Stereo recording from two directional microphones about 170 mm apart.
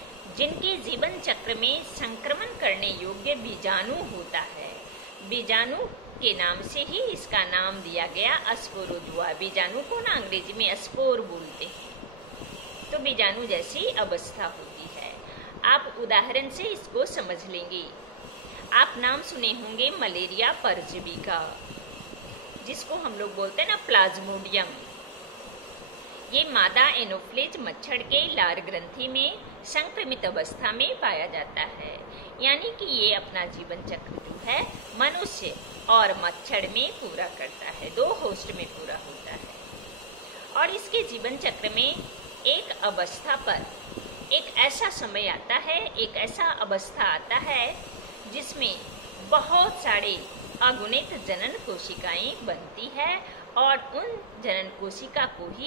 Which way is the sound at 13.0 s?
60° right (ahead or behind).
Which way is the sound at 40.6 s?
65° right (ahead or behind).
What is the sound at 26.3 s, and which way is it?
A woman's voice, 60° right (ahead or behind).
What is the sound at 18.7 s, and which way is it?
A woman's voice, 65° right (ahead or behind).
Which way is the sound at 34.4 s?
65° right (ahead or behind).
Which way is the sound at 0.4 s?
65° right (ahead or behind).